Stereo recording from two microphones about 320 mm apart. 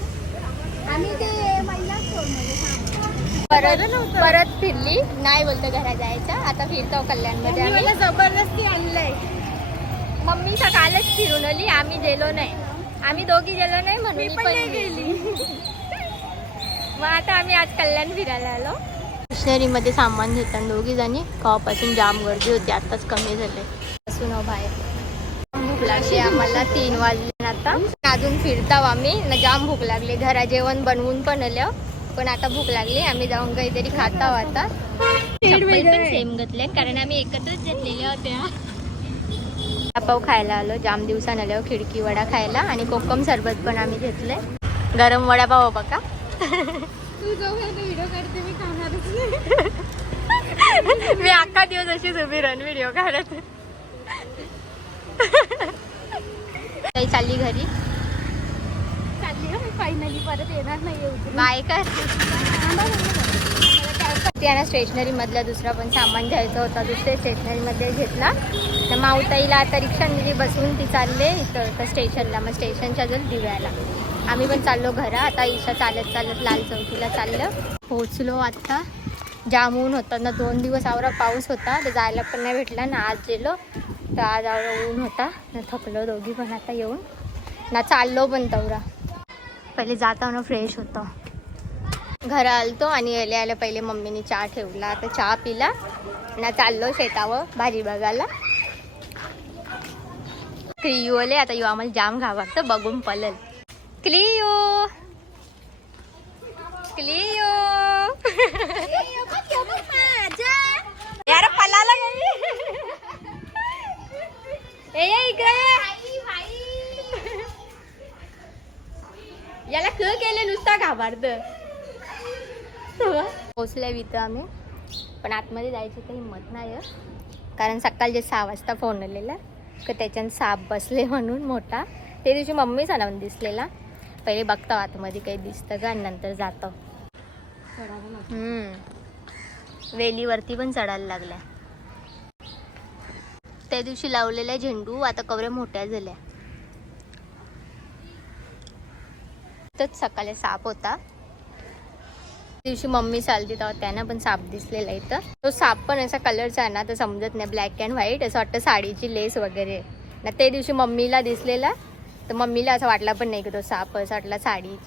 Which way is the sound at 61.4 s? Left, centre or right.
Centre.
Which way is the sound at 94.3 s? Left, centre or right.
Centre.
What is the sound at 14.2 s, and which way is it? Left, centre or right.
Speech, centre.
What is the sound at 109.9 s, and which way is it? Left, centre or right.
Children playing, centre.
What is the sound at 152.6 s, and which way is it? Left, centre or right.
A woman's voice, centre.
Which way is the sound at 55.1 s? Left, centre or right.
Centre.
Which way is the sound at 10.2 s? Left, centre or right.
Centre.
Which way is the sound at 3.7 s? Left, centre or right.
Centre.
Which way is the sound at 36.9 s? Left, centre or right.
Centre.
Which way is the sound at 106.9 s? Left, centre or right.
Centre.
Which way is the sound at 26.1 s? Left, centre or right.
Centre.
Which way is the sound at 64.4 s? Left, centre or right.
Centre.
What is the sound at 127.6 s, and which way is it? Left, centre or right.
A woman's voice, centre.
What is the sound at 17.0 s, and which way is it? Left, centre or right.
Speech, centre.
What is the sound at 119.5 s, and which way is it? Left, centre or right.
A woman's voice, centre.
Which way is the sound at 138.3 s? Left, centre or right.
Centre.